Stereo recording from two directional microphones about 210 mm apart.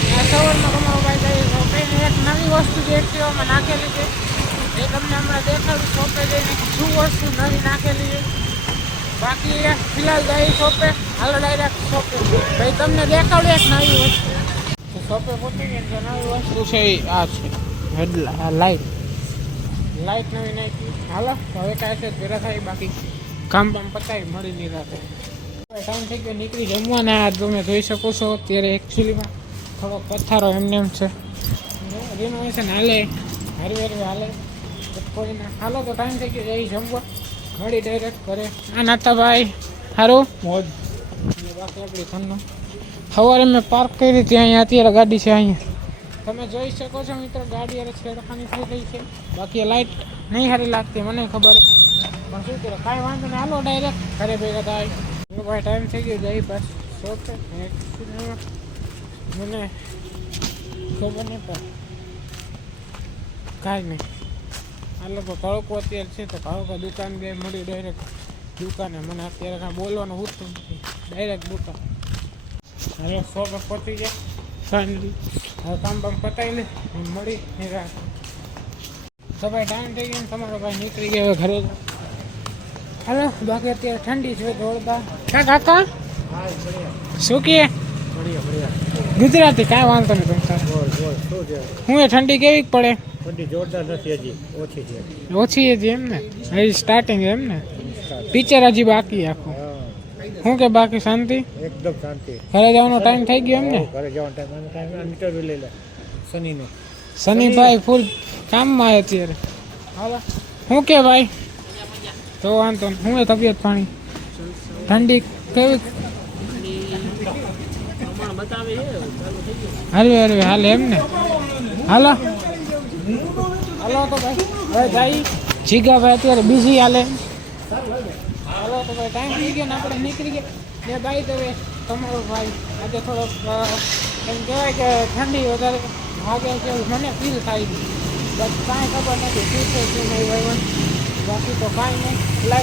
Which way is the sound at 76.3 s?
10° left (ahead or behind).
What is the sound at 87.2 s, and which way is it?
Speech, 5° left (ahead or behind).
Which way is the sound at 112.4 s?
15° right (ahead or behind).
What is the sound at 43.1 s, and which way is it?
Speech, 25° right (ahead or behind).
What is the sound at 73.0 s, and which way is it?
Speech, 55° left (ahead or behind).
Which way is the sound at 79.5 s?
10° left (ahead or behind).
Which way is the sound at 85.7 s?
20° right (ahead or behind).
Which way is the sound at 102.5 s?
20° left (ahead or behind).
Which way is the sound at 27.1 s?
10° right (ahead or behind).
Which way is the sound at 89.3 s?
10° right (ahead or behind).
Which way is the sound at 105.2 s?
10° left (ahead or behind).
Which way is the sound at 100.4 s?
Centre (ahead or behind).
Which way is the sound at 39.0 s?
15° right (ahead or behind).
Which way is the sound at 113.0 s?
5° left (ahead or behind).